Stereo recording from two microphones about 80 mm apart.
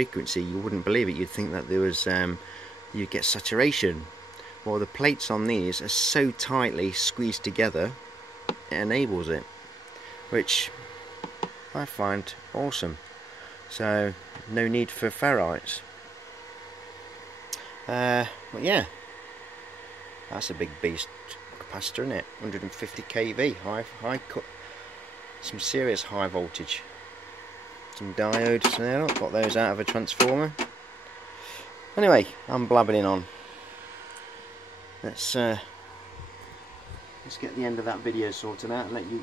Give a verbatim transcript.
frequency, you wouldn't believe it. You'd think that there was um, you'd get saturation. Well, the plates on these are so tightly squeezed together, it enables it, which I find awesome. So no need for ferrites. Uh, but yeah, that's a big beast capacitor, isn't it? one hundred fifty K V, high, high cut, some serious high voltage. Some diodes there, got those out of a transformer. Anyway, I'm blabbering on. Let's uh, let's get the end of that video sorted out and let you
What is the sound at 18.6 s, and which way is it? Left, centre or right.
Speech, right.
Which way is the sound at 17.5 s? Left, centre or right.
Centre.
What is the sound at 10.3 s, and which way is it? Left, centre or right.
Speech, centre.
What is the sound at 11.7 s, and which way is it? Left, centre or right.
Speech, centre.